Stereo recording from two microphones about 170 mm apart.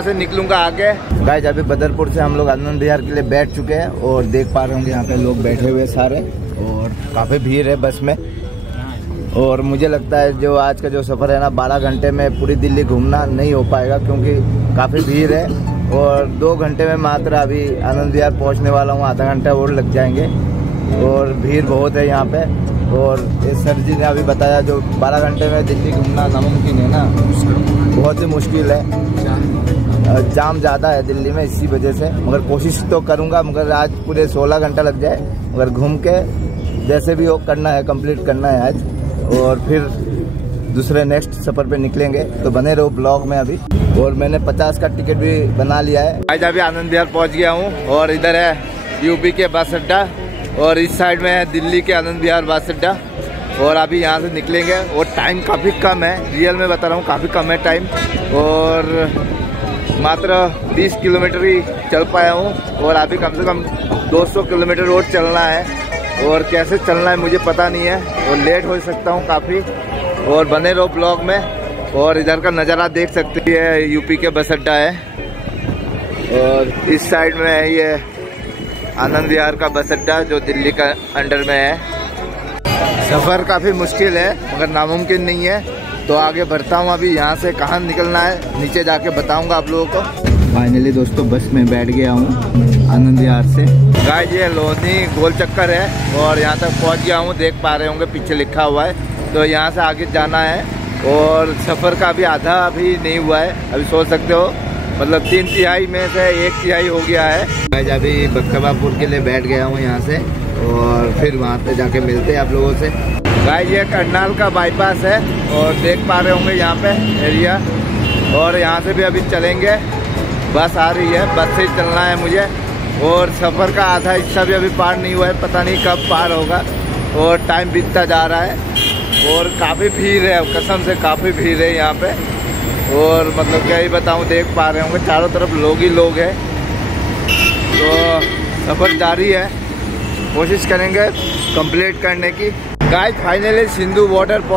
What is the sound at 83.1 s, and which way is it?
Speech, 15° right (ahead or behind).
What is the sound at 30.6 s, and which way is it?
Speech, 15° right (ahead or behind).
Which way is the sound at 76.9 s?
15° right (ahead or behind).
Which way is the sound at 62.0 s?
10° right (ahead or behind).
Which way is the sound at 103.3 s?
10° right (ahead or behind).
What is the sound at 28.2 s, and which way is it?
Speech, 20° right (ahead or behind).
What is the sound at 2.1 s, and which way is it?
Speech, 10° left (ahead or behind).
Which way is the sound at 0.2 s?
5° right (ahead or behind).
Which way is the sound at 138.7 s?
10° right (ahead or behind).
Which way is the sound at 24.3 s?
15° right (ahead or behind).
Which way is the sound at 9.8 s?
10° right (ahead or behind).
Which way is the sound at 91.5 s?
15° right (ahead or behind).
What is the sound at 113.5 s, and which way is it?
Speech, 5° right (ahead or behind).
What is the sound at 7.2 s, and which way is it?
Speech, 45° right (ahead or behind).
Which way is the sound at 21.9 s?
10° right (ahead or behind).